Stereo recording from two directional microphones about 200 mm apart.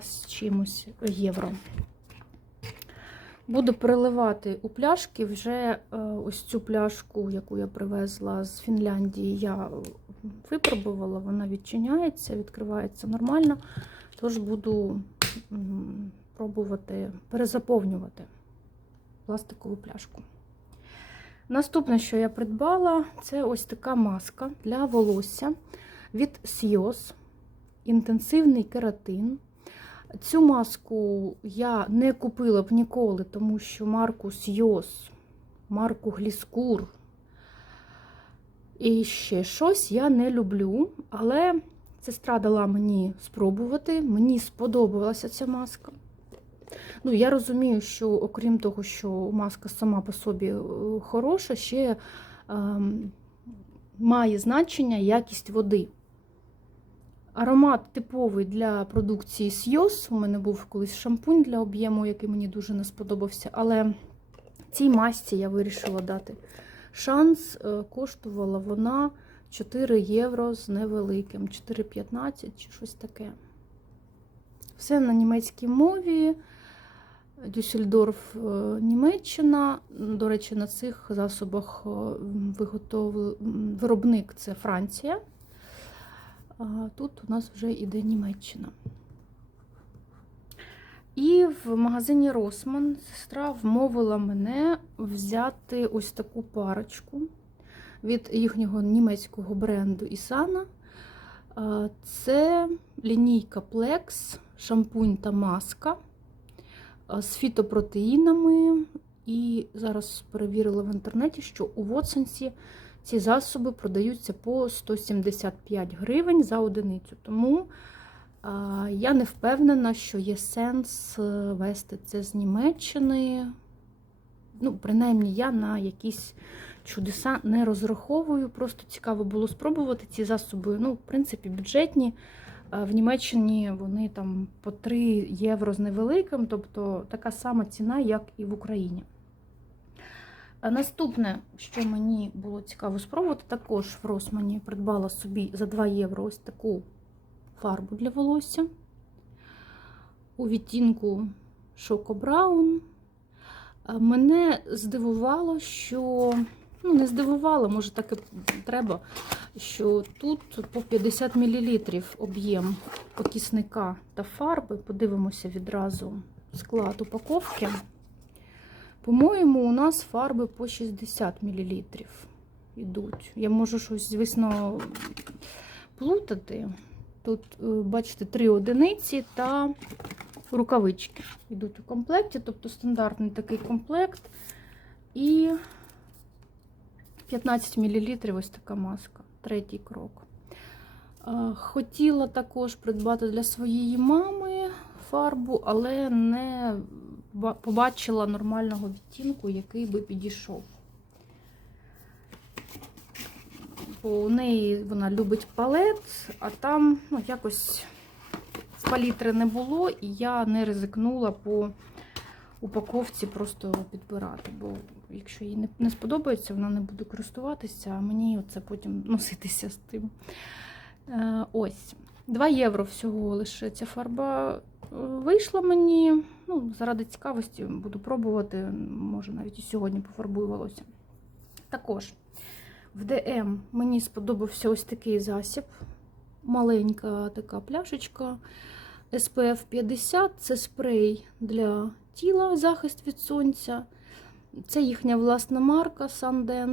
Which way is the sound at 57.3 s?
15° right (ahead or behind).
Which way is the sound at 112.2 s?
20° right (ahead or behind).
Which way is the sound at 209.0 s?
5° right (ahead or behind).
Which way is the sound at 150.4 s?
30° right (ahead or behind).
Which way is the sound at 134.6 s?
5° right (ahead or behind).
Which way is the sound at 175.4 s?
10° right (ahead or behind).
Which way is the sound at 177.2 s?
15° right (ahead or behind).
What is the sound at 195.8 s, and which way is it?
Speech, centre (ahead or behind).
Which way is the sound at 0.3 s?
5° right (ahead or behind).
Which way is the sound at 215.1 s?
5° left (ahead or behind).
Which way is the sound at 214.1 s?
20° right (ahead or behind).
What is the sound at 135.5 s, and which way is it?
Speech, centre (ahead or behind).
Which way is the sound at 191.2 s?
30° right (ahead or behind).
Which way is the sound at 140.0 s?
5° left (ahead or behind).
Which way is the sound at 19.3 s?
20° right (ahead or behind).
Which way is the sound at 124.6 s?
20° right (ahead or behind).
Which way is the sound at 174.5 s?
5° left (ahead or behind).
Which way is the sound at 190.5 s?
15° right (ahead or behind).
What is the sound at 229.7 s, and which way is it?
Speech, 10° left (ahead or behind).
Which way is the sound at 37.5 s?
20° right (ahead or behind).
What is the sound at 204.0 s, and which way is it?
A woman's voice, centre (ahead or behind).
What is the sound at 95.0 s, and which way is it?
A woman's voice, 10° right (ahead or behind).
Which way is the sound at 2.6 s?
10° right (ahead or behind).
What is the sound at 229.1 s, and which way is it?
Speech, 5° right (ahead or behind).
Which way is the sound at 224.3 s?
5° right (ahead or behind).